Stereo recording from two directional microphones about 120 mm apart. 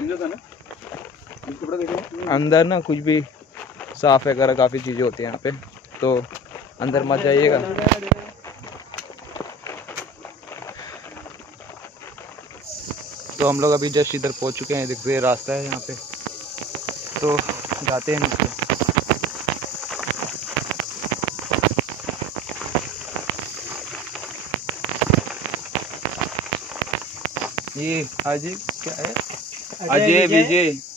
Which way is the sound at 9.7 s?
25° left (ahead or behind).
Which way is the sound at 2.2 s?
30° left (ahead or behind).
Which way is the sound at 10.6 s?
25° left (ahead or behind).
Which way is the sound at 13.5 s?
25° right (ahead or behind).